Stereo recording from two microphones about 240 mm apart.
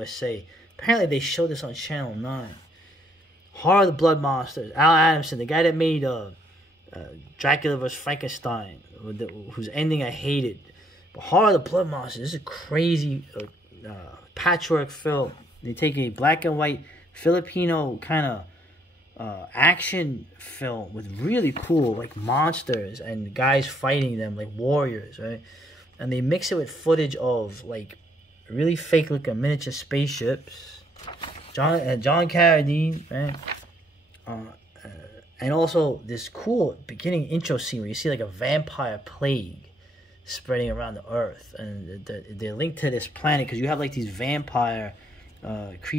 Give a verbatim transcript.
I say. Apparently they showed this on Channel nine. Horror of the Blood Monsters. Al Adamson, the guy that made uh, uh, Dracula versus Frankenstein, the, whose ending I hated. But Horror of the Blood Monsters, this is a crazy uh, uh, patchwork film. They take a black and white Filipino kind of uh, action film with really cool like monsters and guys fighting them like warriors, right? And they mix it with footage of like really fake looking miniature spaceships. John uh, John Carradine, right? Uh, uh, and also this cool beginning intro scene where you see like a vampire plague spreading around the earth, and they're linked to this planet because you have like these vampire uh, creatures.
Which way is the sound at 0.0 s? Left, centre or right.
Centre.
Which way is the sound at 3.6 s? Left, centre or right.
Centre.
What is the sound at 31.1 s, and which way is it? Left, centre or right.
Speech, left.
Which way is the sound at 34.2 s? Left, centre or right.
Centre.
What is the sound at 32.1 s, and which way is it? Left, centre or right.
Speech, left.